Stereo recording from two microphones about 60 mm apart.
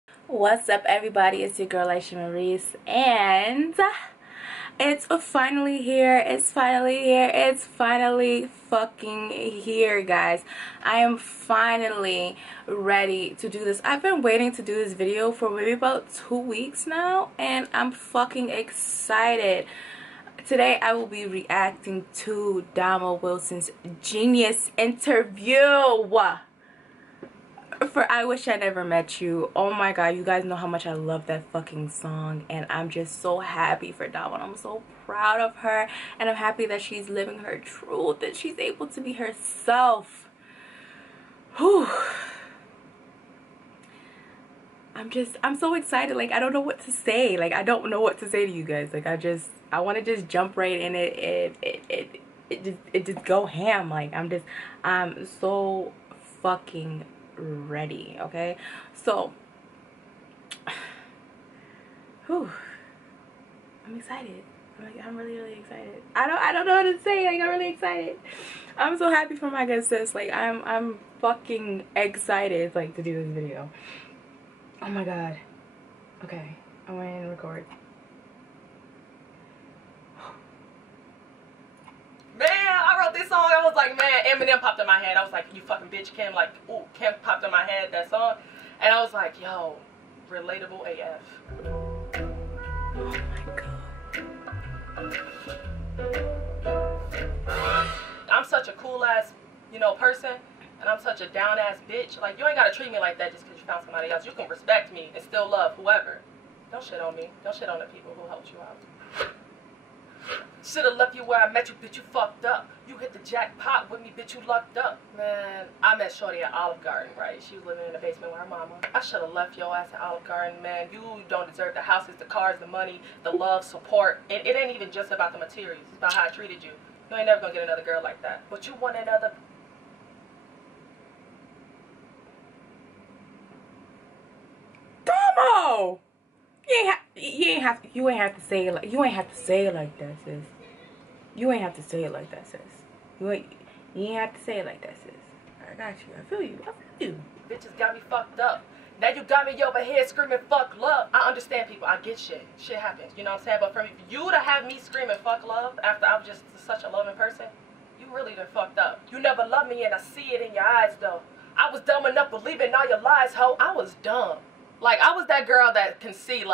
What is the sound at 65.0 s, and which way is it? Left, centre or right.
A woman's voice, centre.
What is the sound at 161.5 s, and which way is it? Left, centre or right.
A man's voice, centre.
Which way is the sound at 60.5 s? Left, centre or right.
Centre.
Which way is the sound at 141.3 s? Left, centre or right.
Centre.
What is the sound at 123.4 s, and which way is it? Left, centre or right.
A woman's voice, centre.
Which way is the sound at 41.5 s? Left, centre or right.
Centre.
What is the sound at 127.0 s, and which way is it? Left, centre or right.
A man's voice, centre.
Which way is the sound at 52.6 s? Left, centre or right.
Right.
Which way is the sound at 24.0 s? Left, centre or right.
Centre.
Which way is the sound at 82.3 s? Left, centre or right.
Centre.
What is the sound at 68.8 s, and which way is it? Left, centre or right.
Speech, centre.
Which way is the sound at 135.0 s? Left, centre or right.
Centre.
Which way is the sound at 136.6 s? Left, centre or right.
Centre.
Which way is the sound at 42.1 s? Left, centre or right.
Centre.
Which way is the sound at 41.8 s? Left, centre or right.
Centre.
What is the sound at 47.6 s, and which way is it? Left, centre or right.
Speech, centre.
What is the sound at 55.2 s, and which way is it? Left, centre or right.
A woman's voice, centre.